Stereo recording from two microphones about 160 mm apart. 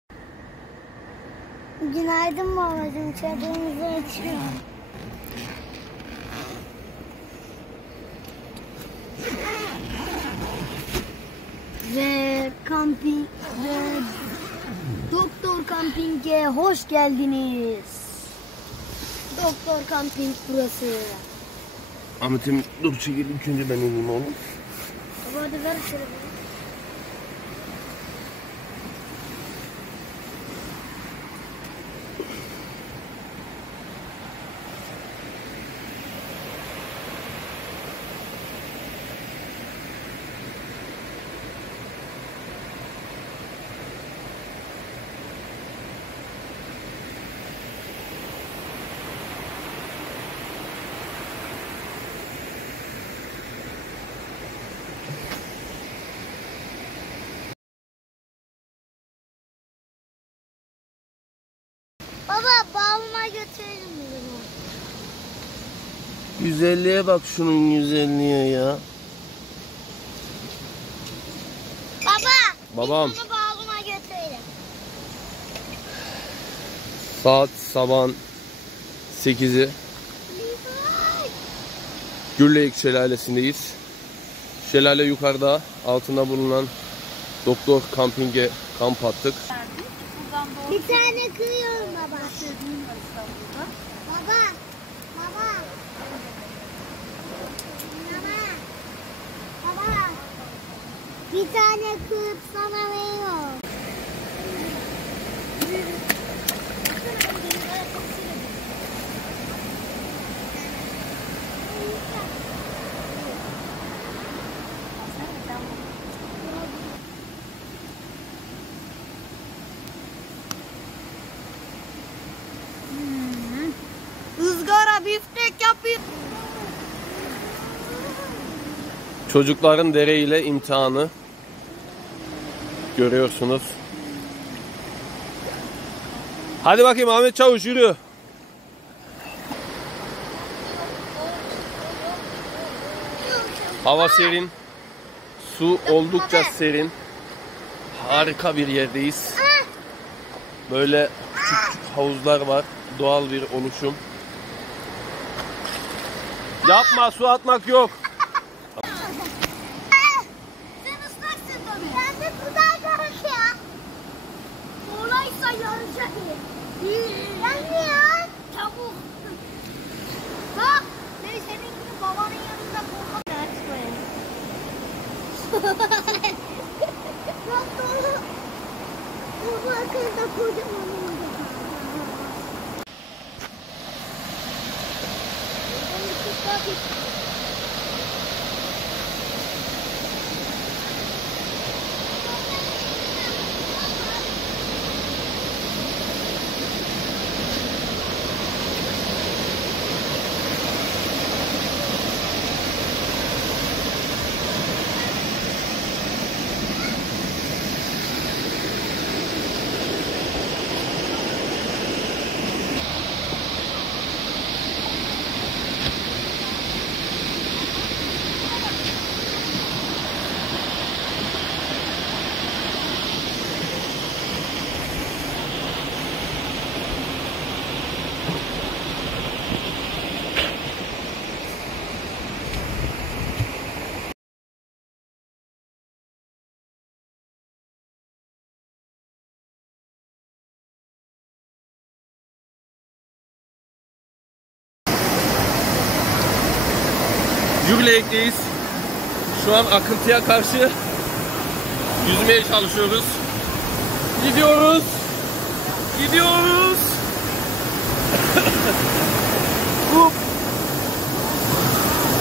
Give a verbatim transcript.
Günaydın babacığım, çadırımızı açıyorum. Ve kamping ve Doktor Camping'e hoş geldiniz. Doktor Camping burası. Ahmet'im dur çekil, ilk önce ben ineyim oğlum. Baba hadi ver şöyle. Baba babama götürelim bunu. Güzelliğe bak, şunun güzelliğe ya. Baba. Babam. Biz bunu babama götürelim. Saat sabahın sekizi. Gürleyik Şelalesi'ndeyiz. Şelale yukarıda, altında bulunan Doktor Camping'e kamp attık. Bir tane kırıyorum baba. Baba. Baba. Baba. Baba. Bir tane kırıp sana veriyorum. Izgara biftek yapıyor. Çocukların dere ile imtihanı görüyorsunuz. Hadi bakayım Ahmet Çavuş, yürü. Hava serin. Su oldukça serin. Harika bir yerdeyiz. Böyle küçük küçük havuzlar var. Doğal bir oluşum. Yapma, su atmak yok. Sen ıslaksın tabii. Ben de sudan karış ya. Olaysa yarayacak ya. Yanmıyor. Tavuk. Bak. Ne senin gibi babanın yanında korkak. Ders koyalım. Bak doğru. Bu arkada kocaman oldu. Gürleyik'teyiz. Şu an akıntıya karşı yüzmeye çalışıyoruz. Gidiyoruz. Gidiyoruz.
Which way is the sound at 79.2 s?
20° left (ahead or behind).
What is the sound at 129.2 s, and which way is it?
A man's voice, 10° left (ahead or behind).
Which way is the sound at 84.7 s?
25° left (ahead or behind).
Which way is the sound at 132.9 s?
10° left (ahead or behind).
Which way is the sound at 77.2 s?
5° left (ahead or behind).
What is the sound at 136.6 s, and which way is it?
Speech, centre (ahead or behind).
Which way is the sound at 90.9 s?
55° right (ahead or behind).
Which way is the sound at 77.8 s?
25° left (ahead or behind).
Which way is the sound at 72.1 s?
Centre (ahead or behind).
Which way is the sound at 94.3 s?
55° right (ahead or behind).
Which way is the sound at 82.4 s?
20° left (ahead or behind).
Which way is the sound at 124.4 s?
Centre (ahead or behind).